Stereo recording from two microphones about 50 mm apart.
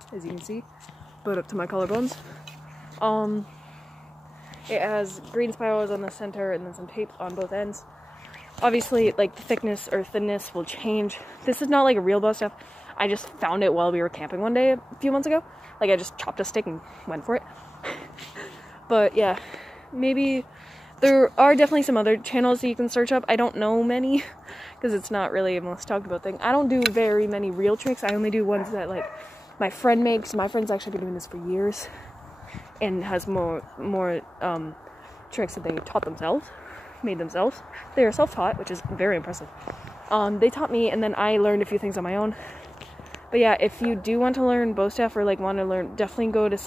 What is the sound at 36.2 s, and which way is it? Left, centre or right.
Speech, left.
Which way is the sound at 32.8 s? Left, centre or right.
Left.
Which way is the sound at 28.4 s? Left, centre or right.
Centre.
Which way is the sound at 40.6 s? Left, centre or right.
Left.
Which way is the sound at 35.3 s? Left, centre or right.
Left.